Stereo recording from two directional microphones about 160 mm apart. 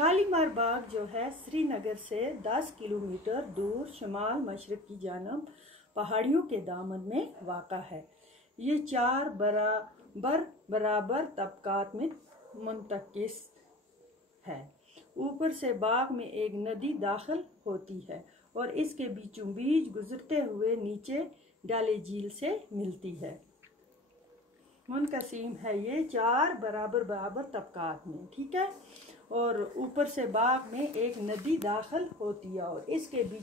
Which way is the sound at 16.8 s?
40° right (ahead or behind).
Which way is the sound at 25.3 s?
45° right (ahead or behind).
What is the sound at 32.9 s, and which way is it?
A woman's voice, 35° right (ahead or behind).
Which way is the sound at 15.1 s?
40° right (ahead or behind).